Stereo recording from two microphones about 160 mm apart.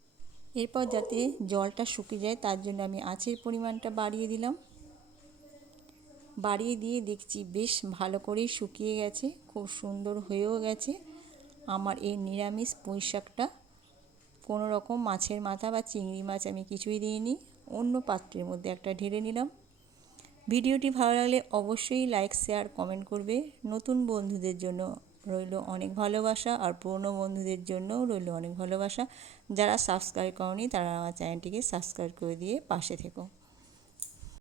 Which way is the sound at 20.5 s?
40° right (ahead or behind).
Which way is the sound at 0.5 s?
30° right (ahead or behind).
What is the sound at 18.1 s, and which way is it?
Speech, 30° right (ahead or behind).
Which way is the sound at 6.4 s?
35° right (ahead or behind).